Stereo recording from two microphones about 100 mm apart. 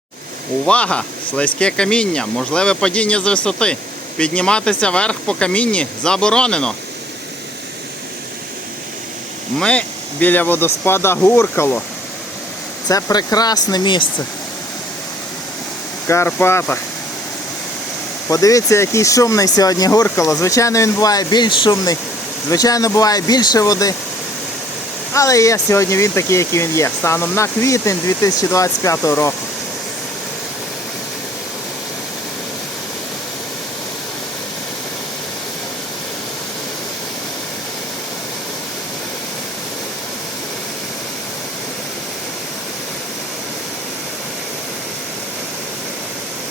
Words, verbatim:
Увага! Слизьке каміння, можливе падіння з висоти. Підніматися вверх по камінні заборонено. Ми біля водоспада Гуркало. Це прекрасне місце в Карпатах. Подивіться, який шумний сьогодні Гуркало. Звичайно, він буває більш шумний. Звичайно, буває більше води. Але є сьогодні він такий, який він є. Станом на квітень дві тисячі двадцять п'ятого року.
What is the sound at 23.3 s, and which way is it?
Speech, 40° left (ahead or behind).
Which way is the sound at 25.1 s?
30° left (ahead or behind).